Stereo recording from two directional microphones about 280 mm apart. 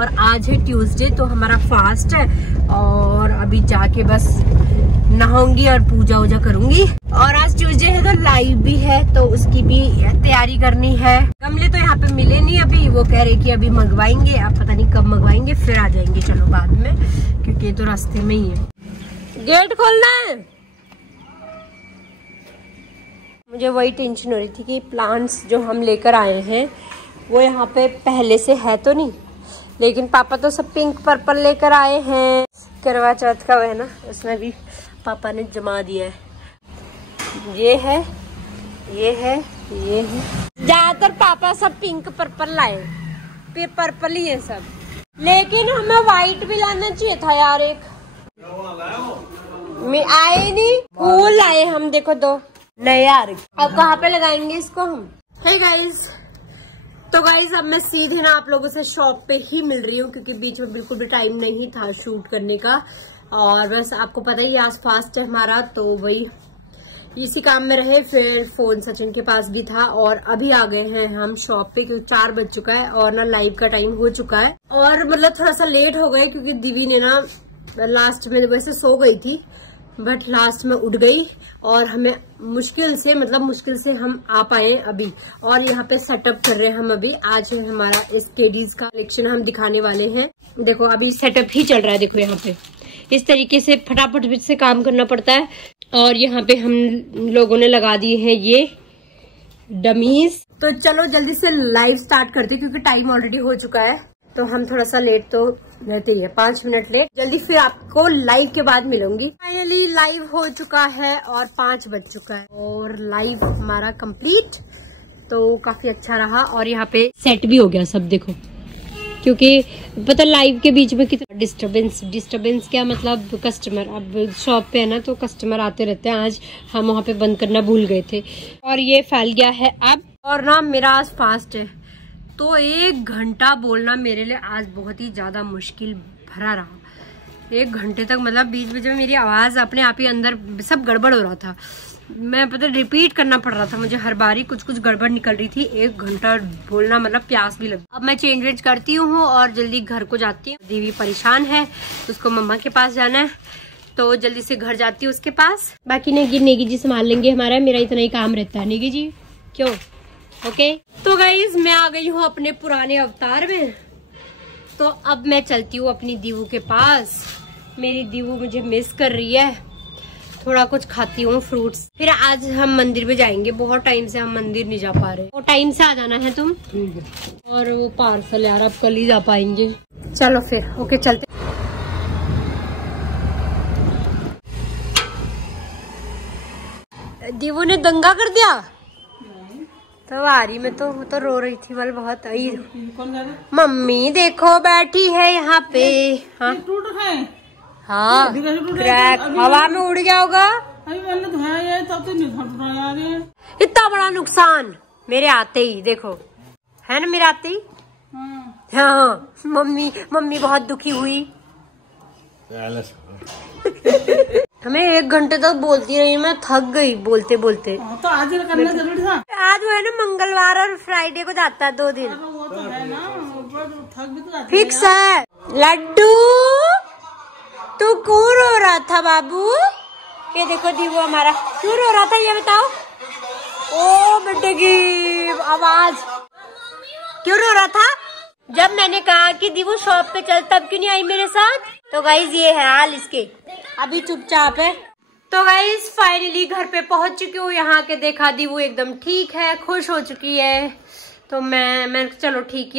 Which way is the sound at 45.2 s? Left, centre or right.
Centre.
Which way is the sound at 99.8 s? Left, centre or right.
Centre.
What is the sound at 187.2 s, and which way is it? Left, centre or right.
Speech, centre.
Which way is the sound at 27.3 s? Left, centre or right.
Right.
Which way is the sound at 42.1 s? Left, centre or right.
Centre.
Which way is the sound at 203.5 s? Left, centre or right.
Centre.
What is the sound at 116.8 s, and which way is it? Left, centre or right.
A woman's voice, centre.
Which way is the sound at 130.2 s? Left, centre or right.
Centre.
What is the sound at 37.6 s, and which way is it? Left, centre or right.
A woman's voice, centre.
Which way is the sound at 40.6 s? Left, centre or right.
Right.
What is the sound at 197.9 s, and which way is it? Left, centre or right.
Speech, centre.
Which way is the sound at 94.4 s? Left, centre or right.
Centre.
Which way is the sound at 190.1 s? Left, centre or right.
Centre.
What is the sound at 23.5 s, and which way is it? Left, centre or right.
A woman's voice, centre.